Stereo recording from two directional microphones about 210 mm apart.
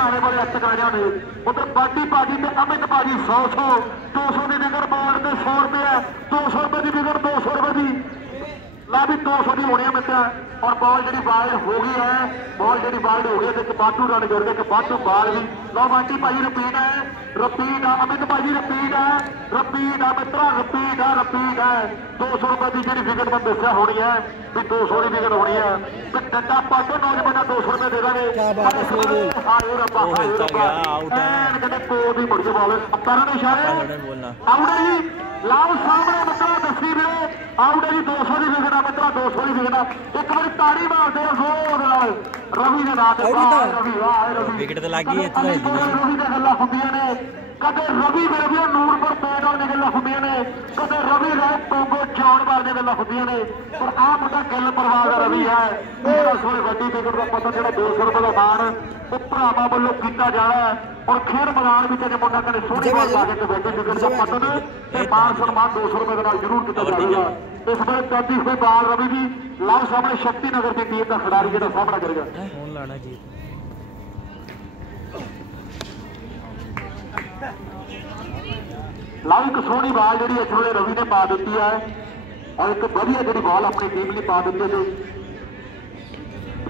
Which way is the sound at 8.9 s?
20° left (ahead or behind).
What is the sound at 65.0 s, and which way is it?
A man's voice, 20° left (ahead or behind).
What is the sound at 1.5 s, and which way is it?
A man's voice, 20° left (ahead or behind).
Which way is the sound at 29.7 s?
20° left (ahead or behind).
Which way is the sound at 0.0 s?
20° left (ahead or behind).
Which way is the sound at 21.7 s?
20° left (ahead or behind).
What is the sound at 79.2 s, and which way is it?
A man's voice, 20° left (ahead or behind).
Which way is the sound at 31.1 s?
20° left (ahead or behind).